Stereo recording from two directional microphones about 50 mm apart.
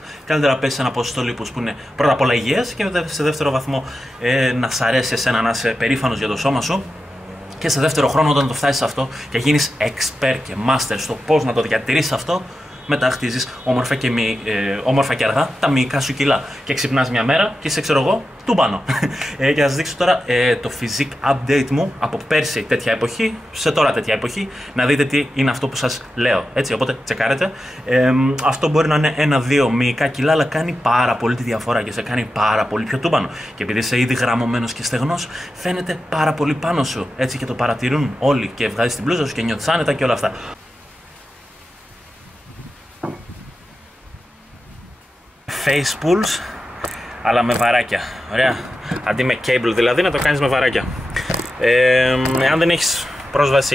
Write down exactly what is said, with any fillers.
Καλύτερα πες σε ένα ποσοστό λίπους που είναι πρώτα απ' όλα υγιές και σε δεύτερο βαθμό ε, να σ' αρέσει εσένα, να είσαι περήφανος για το σώμα σου. Και σε δεύτερο χρόνο, όταν το φτάσεις αυτό και γίνεις expert και master στο πώς να το διατηρήσεις αυτό, μετά χτίζεις όμορφα και, μη, ε, όμορφα και αργά τα μυϊκά σου κιλά. Και ξυπνάς μια μέρα και είσαι, ξέρω εγώ, του πάνω. ε, και θα σας δείξω τώρα ε, το physique update μου από πέρσι τέτοια εποχή σε τώρα τέτοια εποχή, να δείτε τι είναι αυτό που σας λέω. Έτσι, οπότε τσεκάρετε. Ε, αυτό μπορεί να είναι ένα-δύο μυϊκά κιλά, αλλά κάνει πάρα πολύ τη διαφορά και σε κάνει πάρα πολύ πιο τούμπανο. Και επειδή είσαι ήδη γραμμωμένος και στεγνός, φαίνεται πάρα πολύ πάνω σου. Έτσι, και το παρατηρούν όλοι και βγάζεις την μπλούζα σου και νιώθεις άνετα και όλα αυτά. Face pulls, αλλά με βαράκια. Ωραία. Αντί με cable δηλαδή, να το κάνεις με βαράκια. Ε, εάν δεν έχεις πρόσβαση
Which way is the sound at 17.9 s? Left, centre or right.
Centre.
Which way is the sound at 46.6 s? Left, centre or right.
Centre.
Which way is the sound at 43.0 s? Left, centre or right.
Right.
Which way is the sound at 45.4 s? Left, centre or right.
Centre.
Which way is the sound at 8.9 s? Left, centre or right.
Centre.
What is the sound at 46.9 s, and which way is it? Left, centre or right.
Speech, centre.